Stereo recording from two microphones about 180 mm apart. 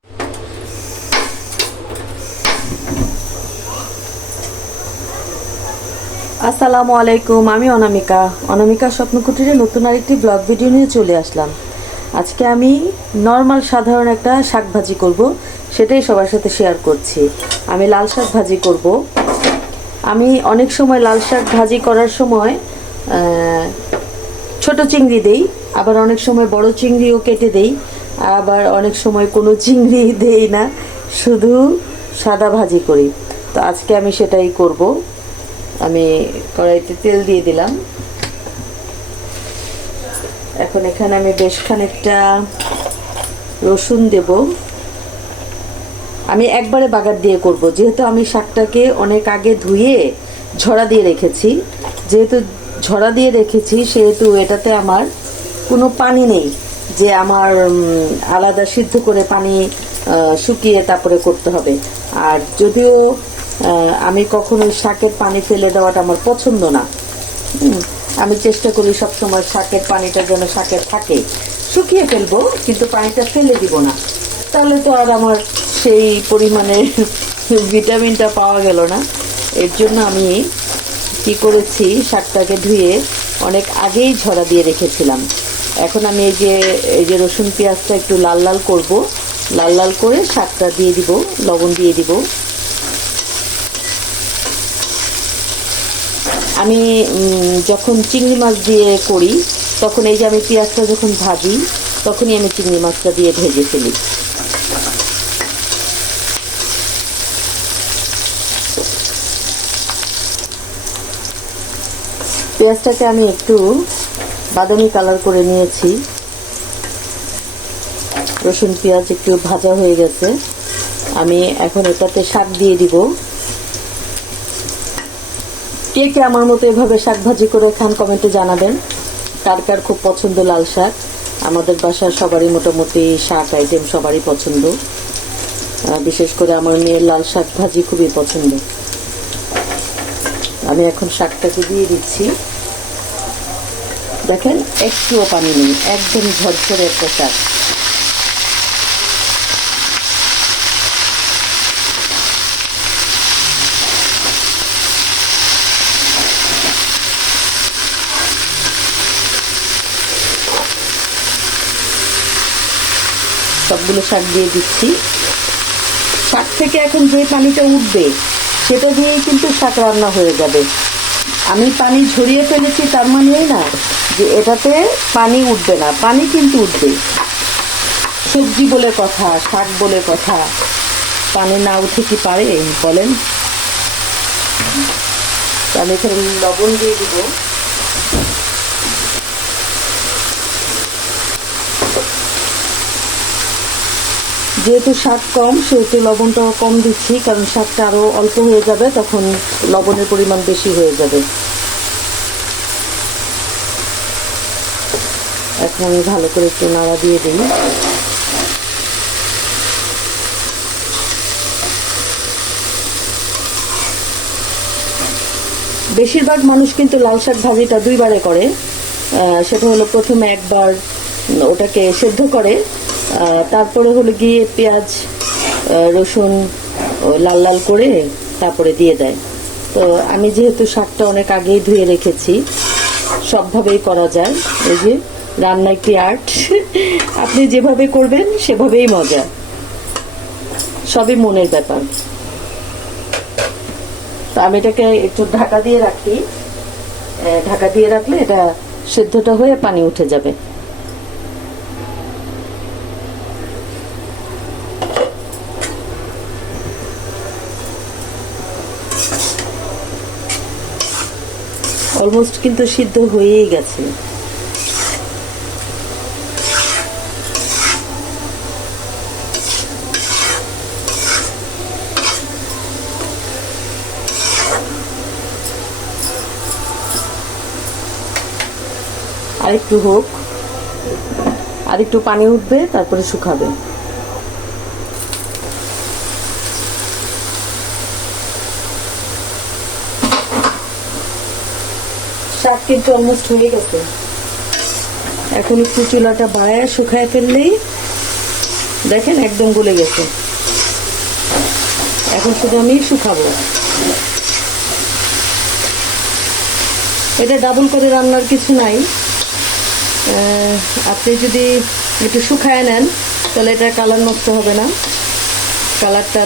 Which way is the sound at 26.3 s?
35° right (ahead or behind).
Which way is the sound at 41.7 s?
40° right (ahead or behind).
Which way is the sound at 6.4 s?
5° right (ahead or behind).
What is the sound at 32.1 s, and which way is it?
Speech, 15° right (ahead or behind).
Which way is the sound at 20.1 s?
20° right (ahead or behind).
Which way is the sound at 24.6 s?
5° right (ahead or behind).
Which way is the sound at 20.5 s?
Centre (ahead or behind).